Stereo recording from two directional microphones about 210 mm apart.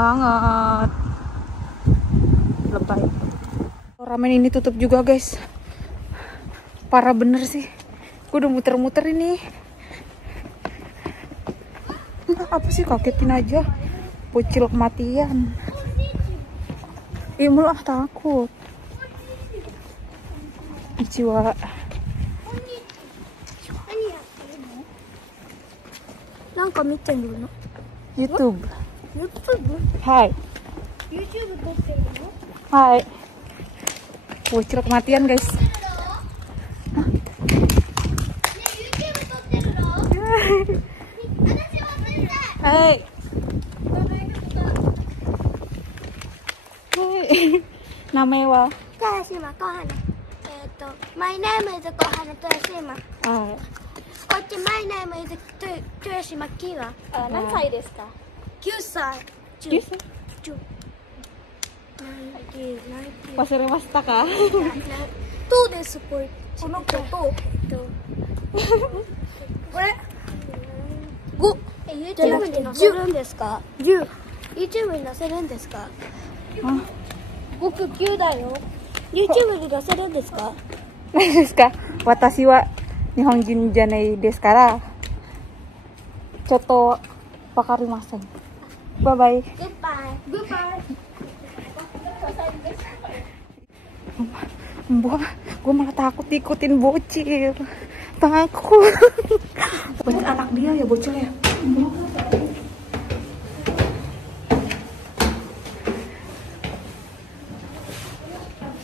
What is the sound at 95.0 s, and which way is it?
Speech, 5° right (ahead or behind).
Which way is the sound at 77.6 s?
25° right (ahead or behind).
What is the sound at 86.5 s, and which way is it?
Speech, 20° right (ahead or behind).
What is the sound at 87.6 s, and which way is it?
Speech, 20° right (ahead or behind).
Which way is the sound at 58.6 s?
15° right (ahead or behind).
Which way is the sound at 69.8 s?
10° right (ahead or behind).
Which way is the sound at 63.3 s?
25° left (ahead or behind).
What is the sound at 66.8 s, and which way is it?
Speech, 5° left (ahead or behind).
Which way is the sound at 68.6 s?
25° left (ahead or behind).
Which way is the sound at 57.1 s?
20° left (ahead or behind).